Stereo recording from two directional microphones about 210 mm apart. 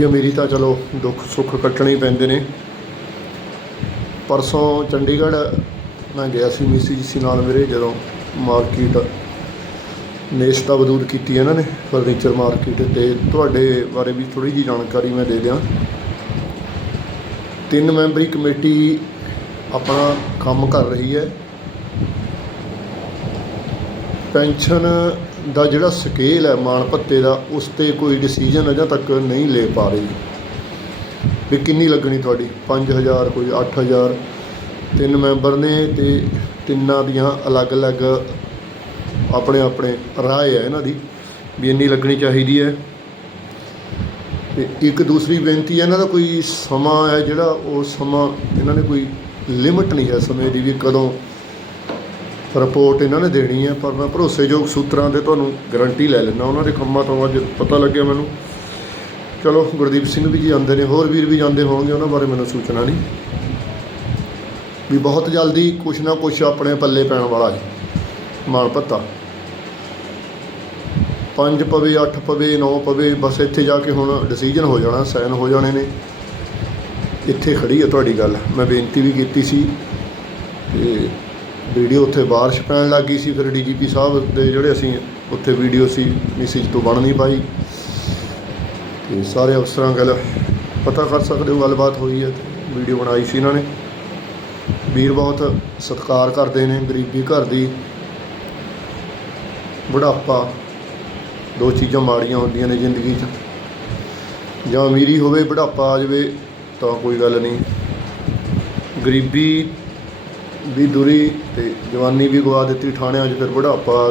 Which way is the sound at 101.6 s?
15° left (ahead or behind).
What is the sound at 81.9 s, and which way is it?
A man's voice, 15° left (ahead or behind).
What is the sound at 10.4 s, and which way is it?
Speech, 20° left (ahead or behind).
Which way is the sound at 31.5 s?
20° left (ahead or behind).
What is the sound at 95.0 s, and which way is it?
A man's voice, 15° left (ahead or behind).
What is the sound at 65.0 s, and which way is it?
Speech, 15° left (ahead or behind).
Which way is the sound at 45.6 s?
15° left (ahead or behind).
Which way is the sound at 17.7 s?
20° left (ahead or behind).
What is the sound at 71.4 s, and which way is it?
A man's voice, 15° left (ahead or behind).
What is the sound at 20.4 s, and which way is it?
Speech, 15° left (ahead or behind).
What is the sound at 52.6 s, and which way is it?
Speech, 15° left (ahead or behind).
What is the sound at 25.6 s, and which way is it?
A man's voice, 20° left (ahead or behind).